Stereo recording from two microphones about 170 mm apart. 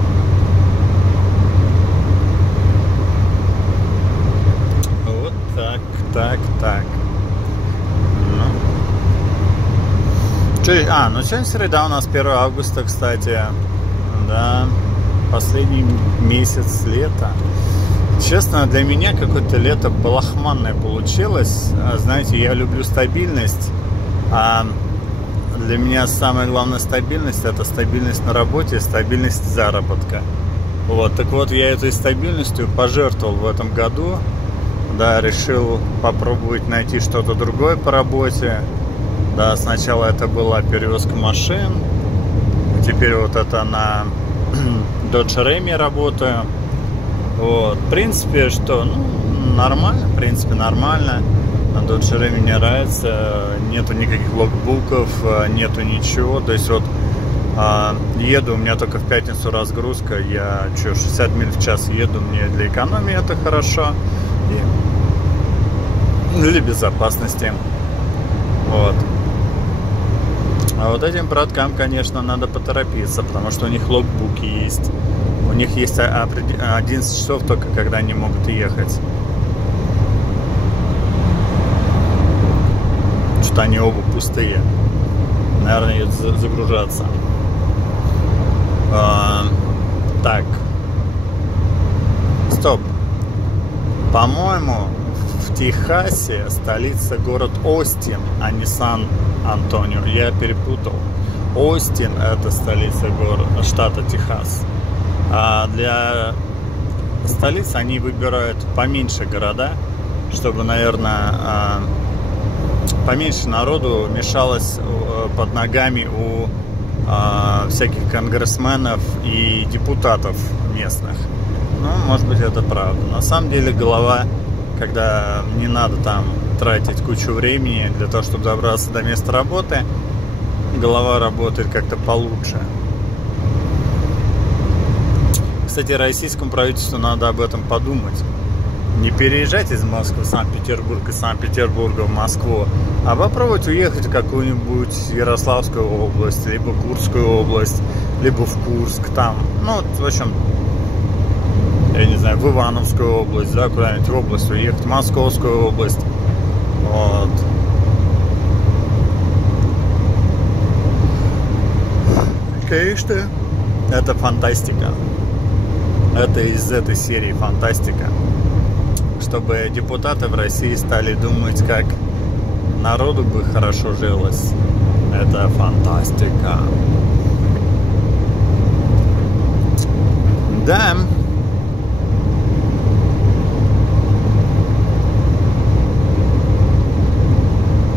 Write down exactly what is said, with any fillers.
Вот так, так, так. Ну. Че, а, ну сегодня среда, у нас первое августа, кстати. Да, последний месяц лета. Честно, для меня какое-то лето балахманное получилось. Знаете, я люблю стабильность. А для меня самая главная стабильность — это стабильность на работе, стабильность заработка. Вот, так вот, я этой стабильностью пожертвовал в этом году. Да, решил попробовать найти что-то другое по работе. Да, сначала это была перевозка машин. Теперь вот это на Dodge Ram работаю. Вот, в принципе, что, ну, нормально, в принципе, нормально. На Dodge Ram мне нравится, нету никаких логбуков, нету ничего. То есть вот а, еду, у меня только в пятницу разгрузка, я что, шестьдесят миль в час еду, мне для экономии это хорошо. И для безопасности. Вот. А вот этим браткам, конечно, надо поторопиться, потому что у них логбуки есть. У них есть одиннадцать часов только, когда они могут ехать. Что они оба пустые. Наверное, едут загружаться. А, так. Стоп. По-моему, в Техасе столица город Остин, а не Сан-Антонио. Я перепутал. Остин — это столица города, штата Техас. А для столиц они выбирают поменьше города, чтобы, наверное, поменьше народу мешалось под ногами у всяких конгрессменов и депутатов местных. Ну, может быть, это правда. На самом деле, голова, когда не надо там тратить кучу времени для того, чтобы добраться до места работы, голова работает как-то получше. Кстати, российскому правительству надо об этом подумать. Не переезжать из Москвы в Санкт-Петербург, из Санкт-Петербурга в Москву, а попробовать уехать в какую-нибудь Ярославскую область, либо Курскую область, либо в Курск, там, ну, в общем, я не знаю, в Ивановскую область, да, куда-нибудь в область уехать, в Московскую область, вот. Конечно, это фантастика. Это из этой серии фантастика. Чтобы депутаты в России стали думать, как народу бы хорошо жилось. Это фантастика. Да.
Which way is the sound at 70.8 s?
25° left (ahead or behind).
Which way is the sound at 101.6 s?
30° left (ahead or behind).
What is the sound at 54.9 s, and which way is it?
Speech, 25° left (ahead or behind).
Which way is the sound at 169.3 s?
25° left (ahead or behind).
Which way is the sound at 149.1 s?
20° left (ahead or behind).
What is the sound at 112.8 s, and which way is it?
Speech, 30° left (ahead or behind).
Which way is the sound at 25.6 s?
25° left (ahead or behind).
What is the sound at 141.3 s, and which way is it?
Speech, 10° left (ahead or behind).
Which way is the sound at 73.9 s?
35° left (ahead or behind).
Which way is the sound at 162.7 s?
15° left (ahead or behind).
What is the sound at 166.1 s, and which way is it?
Speech, 30° left (ahead or behind).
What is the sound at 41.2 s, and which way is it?
Speech, 35° left (ahead or behind).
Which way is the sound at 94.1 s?
25° left (ahead or behind).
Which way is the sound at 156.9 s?
25° left (ahead or behind).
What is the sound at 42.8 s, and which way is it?
Speech, 20° left (ahead or behind).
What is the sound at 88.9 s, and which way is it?
Speech, 30° left (ahead or behind).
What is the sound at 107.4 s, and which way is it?
Speech, 30° left (ahead or behind).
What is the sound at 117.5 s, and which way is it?
Speech, 25° left (ahead or behind).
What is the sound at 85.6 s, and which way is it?
Speech, 25° left (ahead or behind).